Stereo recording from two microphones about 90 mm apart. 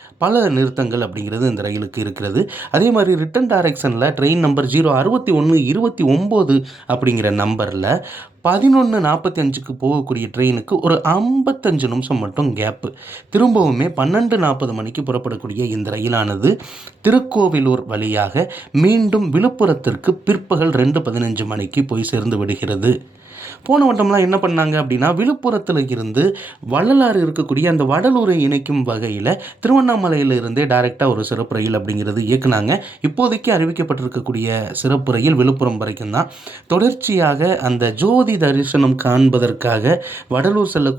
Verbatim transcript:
பல நிறுத்தங்கள் அப்படிங்கிறது இந்த ரயிலுக்கு இருக்கிறது. அதே மாதிரி ரிட்டன் டைரக்ஷனில் ட்ரெயின் நம்பர் ஜீரோ அறுபத்தி ஒன்று இருபத்தி ஒம்பது அப்படிங்கிற நம்பரில் பதினொன்று நாற்பத்தி அஞ்சுக்கு போகக்கூடிய ட்ரெயினுக்கு ஒரு ஐம்பத்தஞ்சு நிமிஷம் மட்டும் கேப்பு. திரும்பவுமே பன்னெண்டு நாற்பது மணிக்கு புறப்படக்கூடிய இந்த ரயிலானது திருக்கோவிலூர் வழியாக மீண்டும் விழுப்புரத்திற்கு பிற்பகல் ரெண்டு பதினஞ்சு மணிக்கு போய் சேர்ந்து விடுகிறது. போன வட்டம்லாம் என்ன பண்ணாங்க அப்படின்னா, விழுப்புரத்தில் இருந்து வள்ளலாறு இருக்கக்கூடிய அந்த வடலூரை இணைக்கும் வகையில் திருவண்ணாமலையிலிருந்தே டைரெக்டாக ஒரு சிறப்பு ரயில் அப்படிங்கிறது இயக்குனாங்க. இப்போதைக்கு அறிவிக்கப்பட்டிருக்கக்கூடிய சிறப்பு ரயில் விழுப்புரம் வரைக்கும் தான். தொடர்ச்சியாக அந்த ஜோதி தரிசனம் காண்பதற்காக வடலூர் செல்லக்கூடிய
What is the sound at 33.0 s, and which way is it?
Speech, 20° right (ahead or behind).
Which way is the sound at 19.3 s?
20° right (ahead or behind).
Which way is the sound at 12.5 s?
20° right (ahead or behind).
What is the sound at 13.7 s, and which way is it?
Speech, 20° right (ahead or behind).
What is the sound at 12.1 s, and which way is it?
Speech, 5° right (ahead or behind).